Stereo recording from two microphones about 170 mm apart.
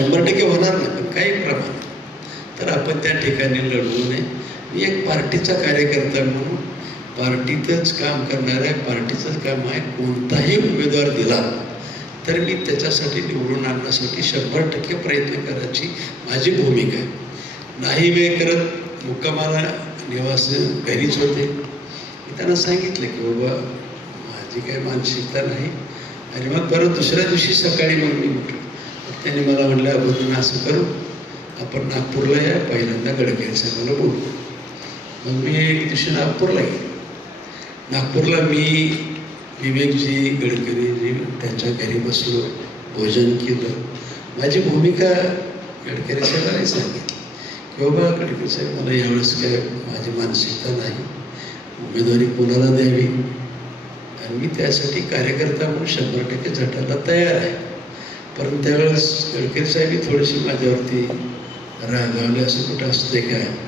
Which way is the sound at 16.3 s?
90° right.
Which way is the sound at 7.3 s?
90° right.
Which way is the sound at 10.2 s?
90° right.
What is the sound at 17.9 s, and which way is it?
A man's voice, 90° right.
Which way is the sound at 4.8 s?
90° right.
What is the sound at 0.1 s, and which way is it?
A man's voice, 90° right.